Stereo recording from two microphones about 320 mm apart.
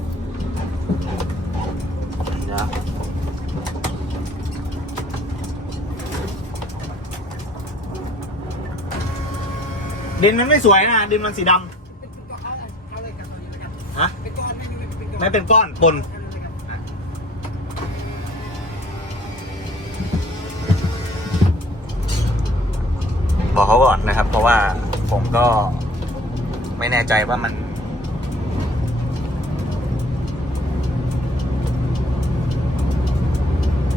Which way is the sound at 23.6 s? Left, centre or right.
Centre.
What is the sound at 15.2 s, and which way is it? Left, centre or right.
Speech, left.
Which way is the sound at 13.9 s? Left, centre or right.
Left.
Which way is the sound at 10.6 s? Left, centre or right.
Left.